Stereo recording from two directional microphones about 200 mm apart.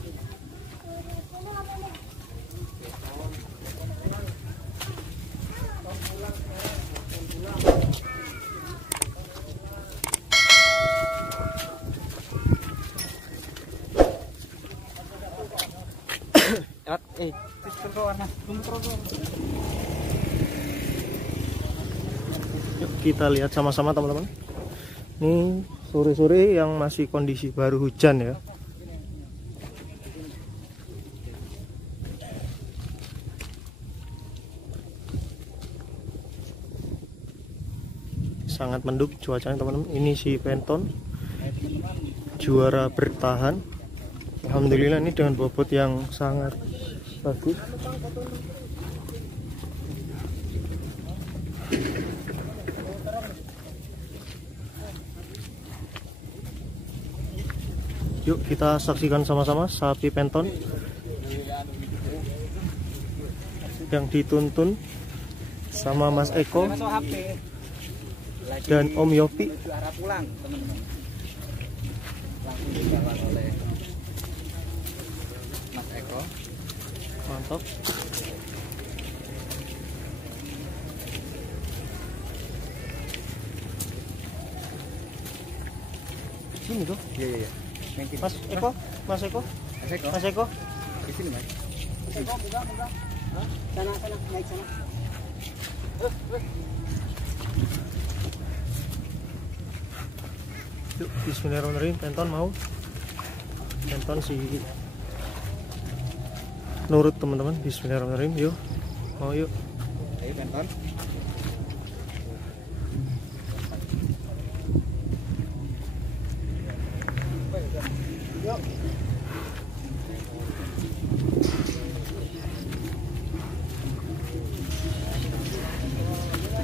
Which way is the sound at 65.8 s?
10° right (ahead or behind).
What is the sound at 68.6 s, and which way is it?
Speech, 5° right (ahead or behind).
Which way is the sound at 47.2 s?
15° left (ahead or behind).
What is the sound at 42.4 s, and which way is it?
Speech, centre (ahead or behind).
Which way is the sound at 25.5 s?
20° right (ahead or behind).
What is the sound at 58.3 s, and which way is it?
Speech, centre (ahead or behind).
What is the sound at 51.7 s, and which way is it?
Bird, 45° right (ahead or behind).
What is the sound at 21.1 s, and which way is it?
Vehicle, 35° left (ahead or behind).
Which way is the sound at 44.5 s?
Centre (ahead or behind).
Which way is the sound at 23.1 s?
Centre (ahead or behind).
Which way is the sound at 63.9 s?
Centre (ahead or behind).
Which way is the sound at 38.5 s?
Centre (ahead or behind).